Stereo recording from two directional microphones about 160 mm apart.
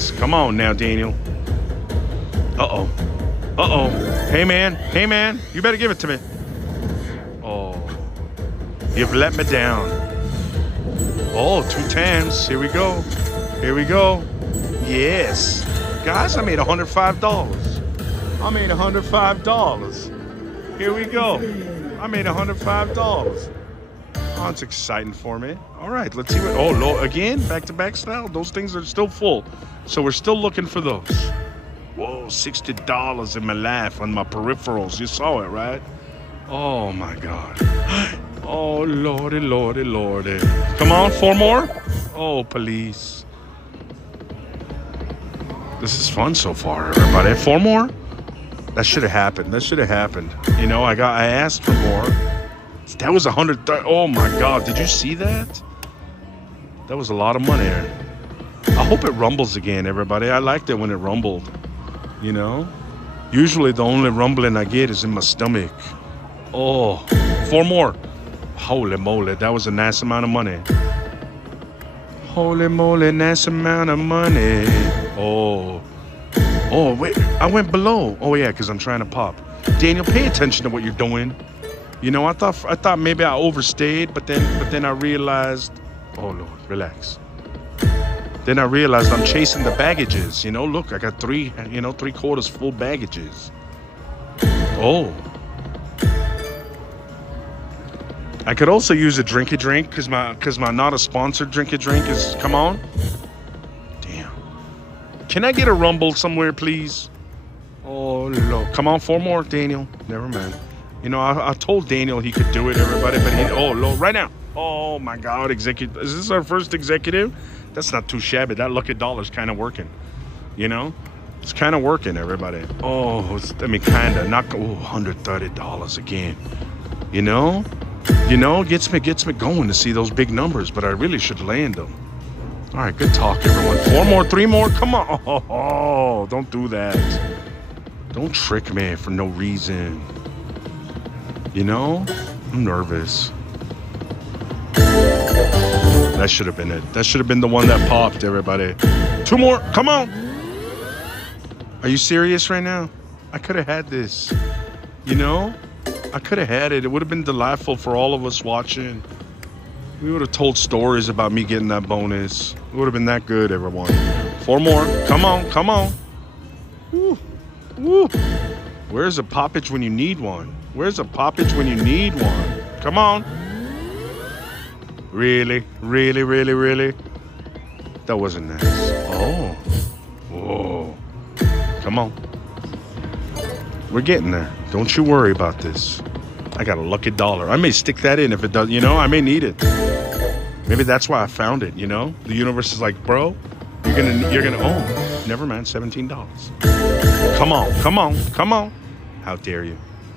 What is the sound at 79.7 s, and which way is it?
Speech, 10° right (ahead or behind).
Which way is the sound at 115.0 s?
10° left (ahead or behind).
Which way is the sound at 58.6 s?
Centre (ahead or behind).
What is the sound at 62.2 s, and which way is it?
Speech, 25° right (ahead or behind).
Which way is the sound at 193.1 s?
10° left (ahead or behind).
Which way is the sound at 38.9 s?
15° left (ahead or behind).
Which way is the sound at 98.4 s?
5° right (ahead or behind).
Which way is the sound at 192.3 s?
Centre (ahead or behind).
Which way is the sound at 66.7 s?
15° right (ahead or behind).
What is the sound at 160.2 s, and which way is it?
Speech, 10° right (ahead or behind).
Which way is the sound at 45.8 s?
10° right (ahead or behind).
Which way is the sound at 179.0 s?
Centre (ahead or behind).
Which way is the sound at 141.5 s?
10° right (ahead or behind).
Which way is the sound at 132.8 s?
10° right (ahead or behind).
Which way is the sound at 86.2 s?
5° right (ahead or behind).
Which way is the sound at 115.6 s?
10° right (ahead or behind).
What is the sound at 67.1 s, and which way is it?
Music, centre (ahead or behind).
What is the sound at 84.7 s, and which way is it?
Speech, 10° right (ahead or behind).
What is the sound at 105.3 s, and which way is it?
Speech, 15° right (ahead or behind).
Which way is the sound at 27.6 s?
15° right (ahead or behind).